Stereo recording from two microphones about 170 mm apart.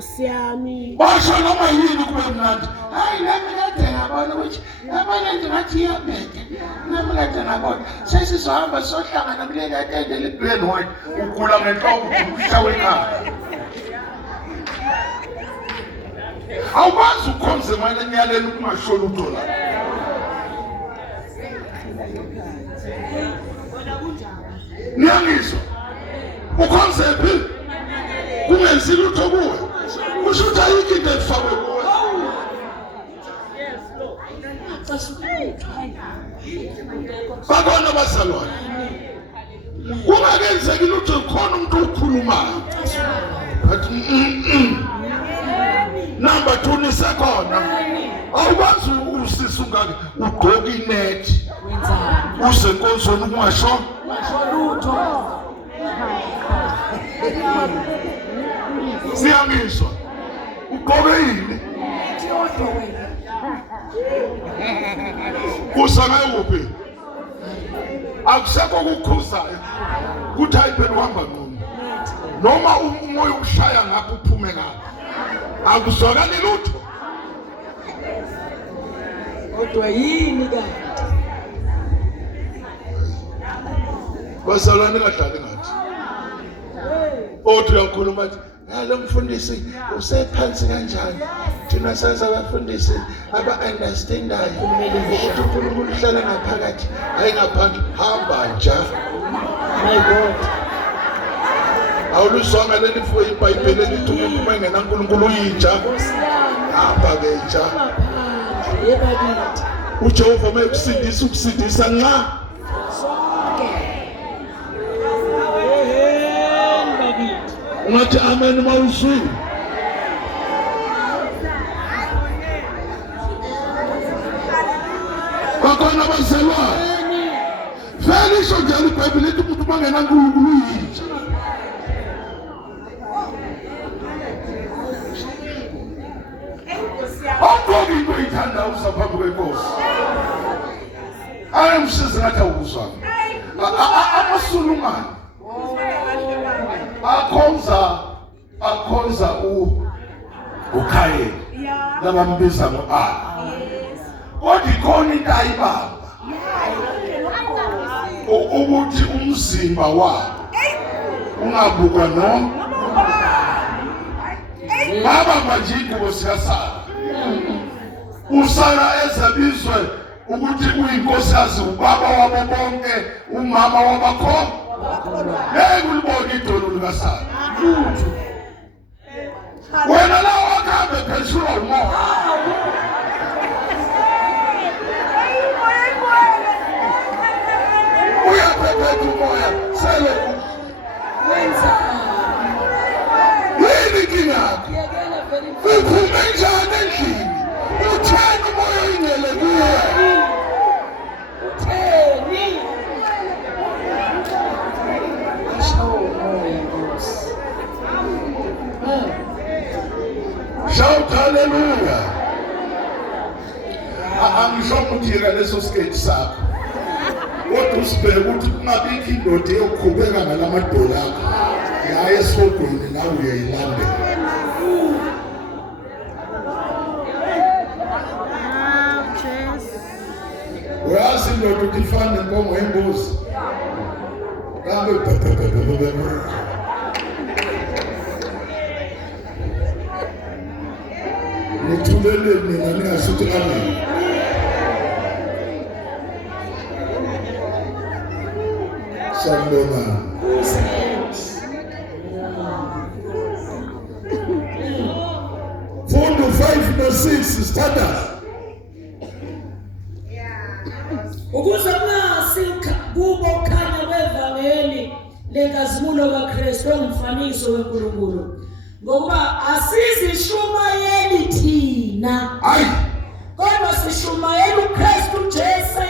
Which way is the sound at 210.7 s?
65° right (ahead or behind).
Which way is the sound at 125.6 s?
30° left (ahead or behind).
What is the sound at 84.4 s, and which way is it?
A man's voice, 20° left (ahead or behind).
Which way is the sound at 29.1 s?
25° left (ahead or behind).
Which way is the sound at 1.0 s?
40° right (ahead or behind).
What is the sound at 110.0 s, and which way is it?
A man's voice, 45° left (ahead or behind).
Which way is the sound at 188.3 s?
90° right.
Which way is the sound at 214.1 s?
60° right (ahead or behind).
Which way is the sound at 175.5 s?
25° right (ahead or behind).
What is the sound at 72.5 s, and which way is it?
Speech, 15° left (ahead or behind).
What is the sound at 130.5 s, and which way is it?
Music, 20° left (ahead or behind).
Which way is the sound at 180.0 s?
25° right (ahead or behind).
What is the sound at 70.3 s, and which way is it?
Speech, 10° left (ahead or behind).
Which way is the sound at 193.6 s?
80° right.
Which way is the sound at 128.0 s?
25° left (ahead or behind).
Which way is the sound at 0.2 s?
85° right.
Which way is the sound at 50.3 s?
10° left (ahead or behind).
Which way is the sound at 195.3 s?
75° right (ahead or behind).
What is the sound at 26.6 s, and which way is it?
A man's voice, 65° left (ahead or behind).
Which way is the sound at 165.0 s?
25° right (ahead or behind).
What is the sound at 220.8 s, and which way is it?
Speech, 55° right (ahead or behind).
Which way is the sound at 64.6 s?
90° right.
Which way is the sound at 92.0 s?
40° left (ahead or behind).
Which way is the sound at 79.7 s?
15° left (ahead or behind).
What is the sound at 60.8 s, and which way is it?
A man's voice, 10° left (ahead or behind).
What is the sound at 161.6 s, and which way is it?
Speech, 25° right (ahead or behind).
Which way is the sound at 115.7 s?
40° left (ahead or behind).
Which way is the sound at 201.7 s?
80° right.